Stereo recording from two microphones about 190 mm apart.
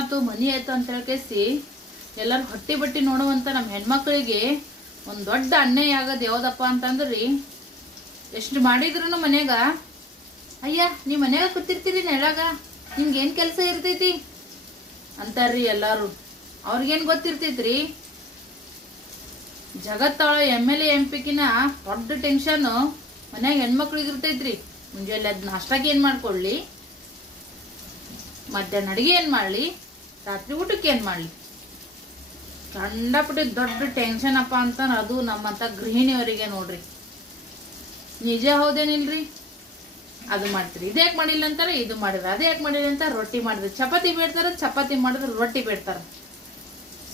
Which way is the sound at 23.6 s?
20° right (ahead or behind).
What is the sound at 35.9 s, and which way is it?
A woman's voice, 20° right (ahead or behind).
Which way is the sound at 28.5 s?
15° right (ahead or behind).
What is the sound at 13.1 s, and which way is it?
Speech, 15° right (ahead or behind).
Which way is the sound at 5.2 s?
15° right (ahead or behind).